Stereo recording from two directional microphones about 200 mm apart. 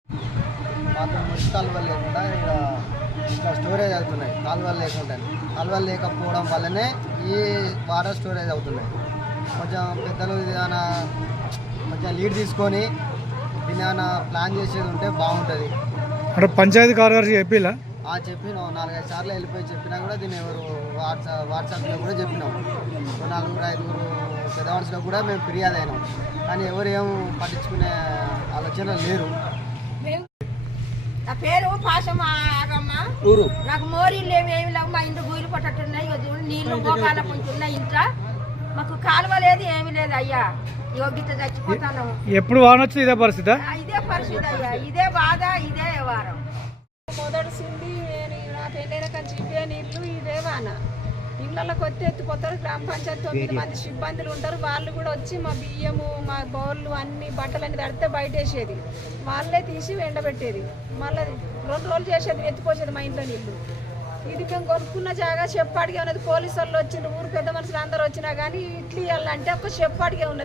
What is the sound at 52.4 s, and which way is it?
A woman's voice, 5° right (ahead or behind).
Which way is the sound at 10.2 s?
5° right (ahead or behind).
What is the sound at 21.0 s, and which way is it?
Speech, centre (ahead or behind).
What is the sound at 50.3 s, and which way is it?
A woman's voice, 5° right (ahead or behind).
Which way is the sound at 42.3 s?
5° right (ahead or behind).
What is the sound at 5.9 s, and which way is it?
Speech, centre (ahead or behind).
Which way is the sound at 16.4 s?
15° right (ahead or behind).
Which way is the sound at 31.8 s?
Centre (ahead or behind).